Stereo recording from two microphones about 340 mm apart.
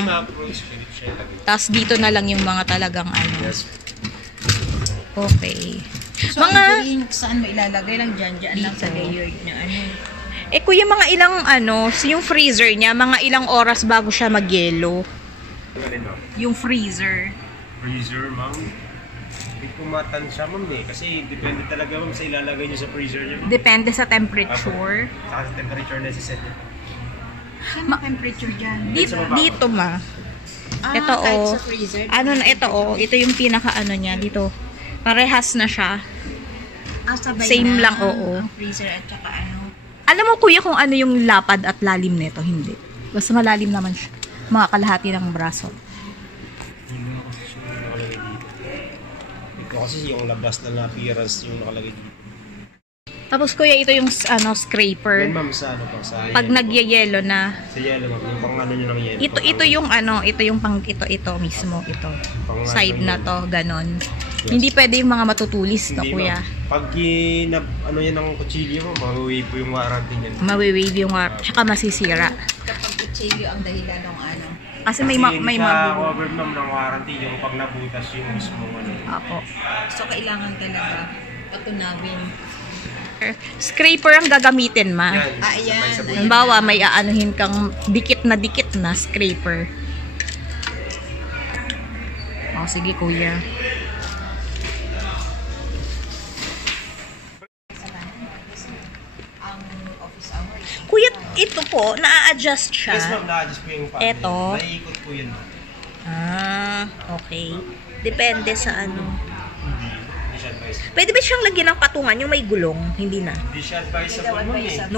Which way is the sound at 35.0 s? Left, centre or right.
Centre.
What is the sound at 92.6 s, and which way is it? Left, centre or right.
Speech, centre.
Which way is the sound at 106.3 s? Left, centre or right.
Centre.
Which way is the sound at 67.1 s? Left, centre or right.
Centre.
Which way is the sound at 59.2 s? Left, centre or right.
Centre.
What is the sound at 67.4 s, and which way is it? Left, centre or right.
Speech, left.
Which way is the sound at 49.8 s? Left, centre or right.
Left.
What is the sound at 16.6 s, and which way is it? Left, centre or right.
A woman's voice, centre.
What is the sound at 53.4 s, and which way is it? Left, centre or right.
Speech, centre.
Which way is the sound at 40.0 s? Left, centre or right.
Centre.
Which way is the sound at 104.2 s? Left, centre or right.
Centre.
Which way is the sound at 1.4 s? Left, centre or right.
Centre.